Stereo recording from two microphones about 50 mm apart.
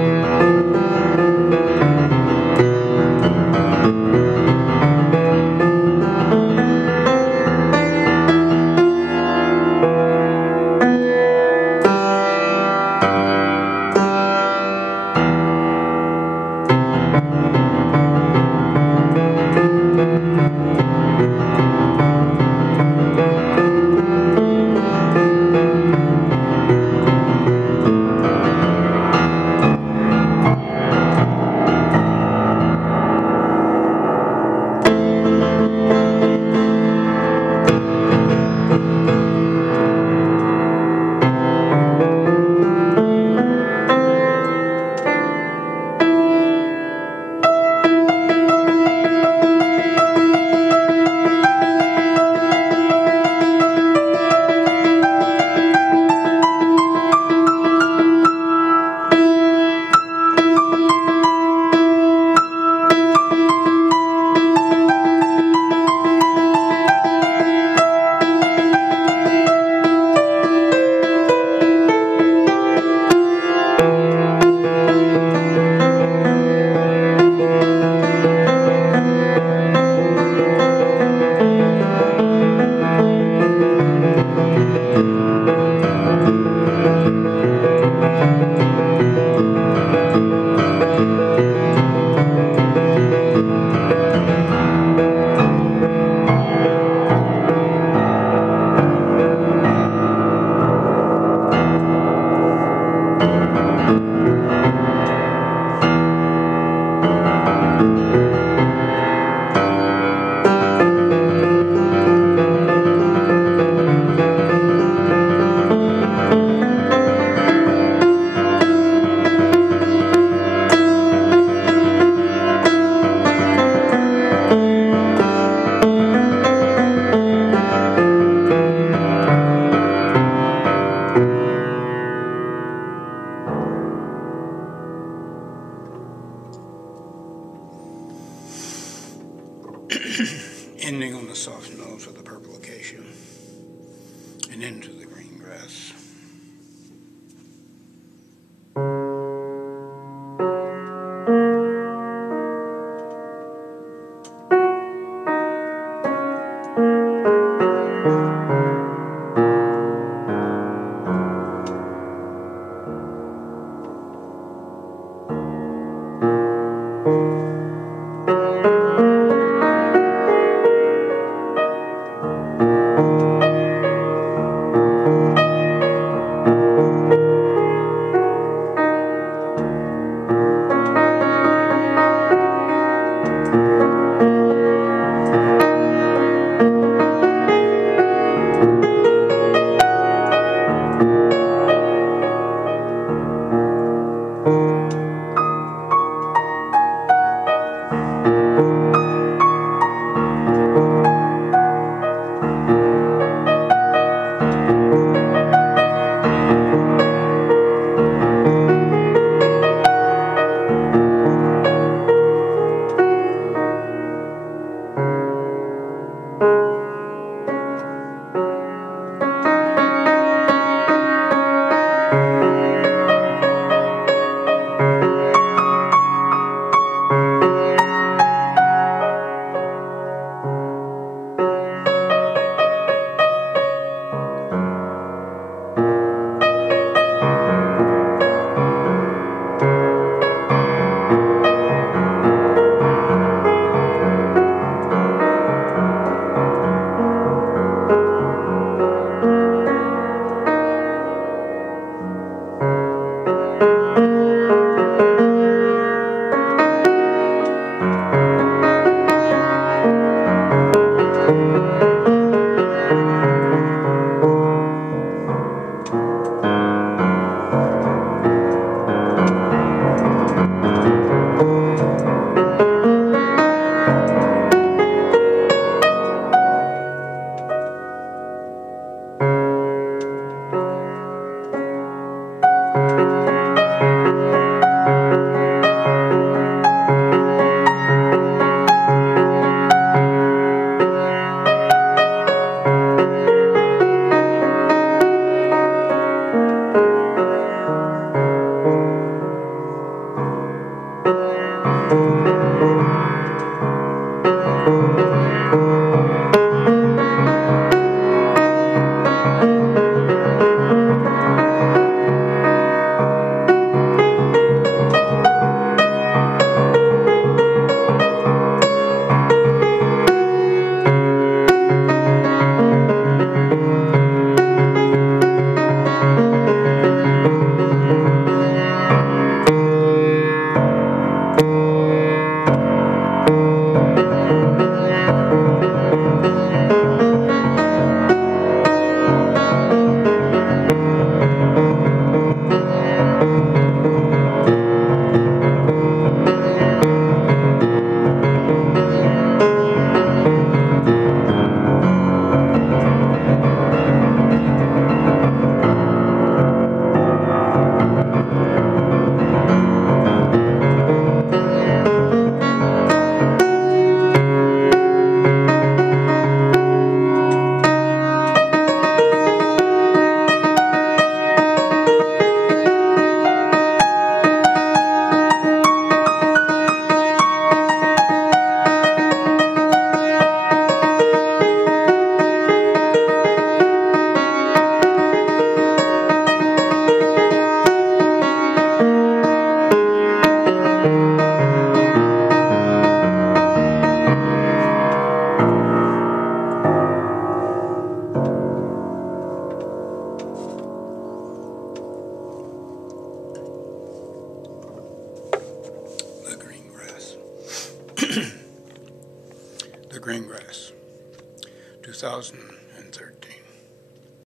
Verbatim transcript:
Ending on the soft notes of the purple acacia and into the green grass. The Green Grass, two thousand thirteen.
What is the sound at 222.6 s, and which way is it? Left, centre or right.
Music, right.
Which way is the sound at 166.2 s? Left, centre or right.
Right.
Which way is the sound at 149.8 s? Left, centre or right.
Right.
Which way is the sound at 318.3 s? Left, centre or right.
Left.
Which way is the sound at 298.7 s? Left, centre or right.
Centre.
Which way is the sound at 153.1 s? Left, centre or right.
Centre.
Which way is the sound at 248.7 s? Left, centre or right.
Centre.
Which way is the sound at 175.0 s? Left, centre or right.
Centre.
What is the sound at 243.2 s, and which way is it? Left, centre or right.
Music, centre.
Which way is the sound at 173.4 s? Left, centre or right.
Left.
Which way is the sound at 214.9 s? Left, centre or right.
Centre.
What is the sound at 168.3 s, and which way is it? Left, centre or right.
Music, right.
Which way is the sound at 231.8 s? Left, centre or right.
Left.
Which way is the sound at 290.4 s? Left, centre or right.
Centre.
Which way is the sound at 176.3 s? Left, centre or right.
Centre.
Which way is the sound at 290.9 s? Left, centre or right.
Centre.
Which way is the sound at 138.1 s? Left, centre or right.
Centre.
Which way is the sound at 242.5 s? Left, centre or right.
Centre.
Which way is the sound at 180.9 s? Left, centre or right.
Left.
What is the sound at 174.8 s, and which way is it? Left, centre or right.
Music, right.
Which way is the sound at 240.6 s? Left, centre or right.
Right.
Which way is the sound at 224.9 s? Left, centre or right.
Right.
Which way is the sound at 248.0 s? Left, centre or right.
Centre.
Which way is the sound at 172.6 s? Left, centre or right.
Right.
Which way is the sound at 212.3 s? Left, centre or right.
Centre.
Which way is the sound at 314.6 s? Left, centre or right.
Left.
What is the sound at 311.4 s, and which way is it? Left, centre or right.
Music, left.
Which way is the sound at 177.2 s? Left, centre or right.
Right.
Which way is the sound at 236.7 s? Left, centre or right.
Left.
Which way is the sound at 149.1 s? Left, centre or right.
Centre.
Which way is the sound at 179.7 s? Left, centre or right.
Centre.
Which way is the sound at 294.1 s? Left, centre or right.
Left.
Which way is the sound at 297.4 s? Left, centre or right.
Centre.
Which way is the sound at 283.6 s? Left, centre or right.
Centre.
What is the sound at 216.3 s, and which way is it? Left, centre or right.
Music, left.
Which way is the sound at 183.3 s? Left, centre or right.
Centre.